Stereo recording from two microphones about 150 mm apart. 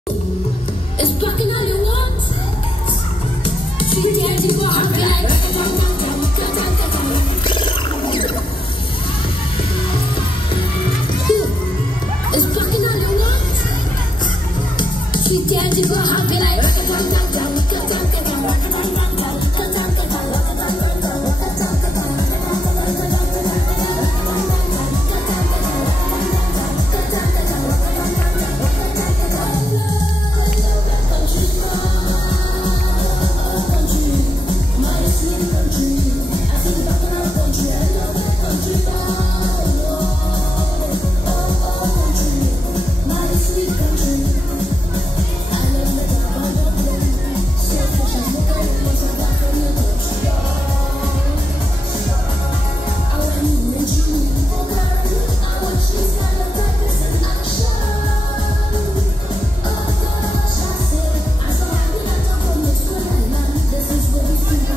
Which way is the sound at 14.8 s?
30° left (ahead or behind).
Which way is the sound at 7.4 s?
35° left (ahead or behind).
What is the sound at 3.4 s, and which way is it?
Music, 35° left (ahead or behind).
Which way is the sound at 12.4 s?
30° left (ahead or behind).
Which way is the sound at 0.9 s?
35° left (ahead or behind).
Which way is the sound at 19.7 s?
30° left (ahead or behind).